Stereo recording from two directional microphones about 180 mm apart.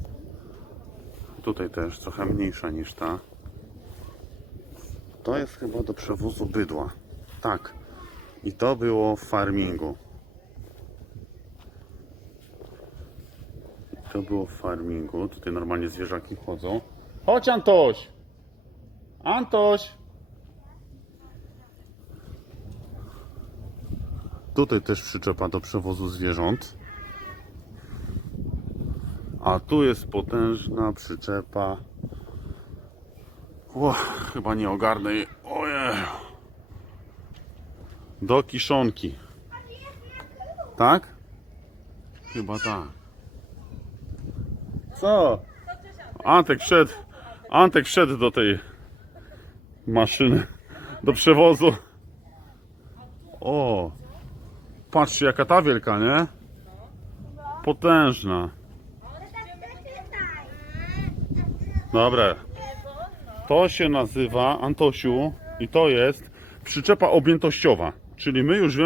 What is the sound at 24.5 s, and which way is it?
Speech, 25° right (ahead or behind).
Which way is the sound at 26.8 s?
50° right (ahead or behind).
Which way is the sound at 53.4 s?
15° right (ahead or behind).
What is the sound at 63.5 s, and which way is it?
Speech, 10° right (ahead or behind).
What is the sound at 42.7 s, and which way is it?
Speech, 5° right (ahead or behind).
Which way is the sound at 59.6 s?
55° right (ahead or behind).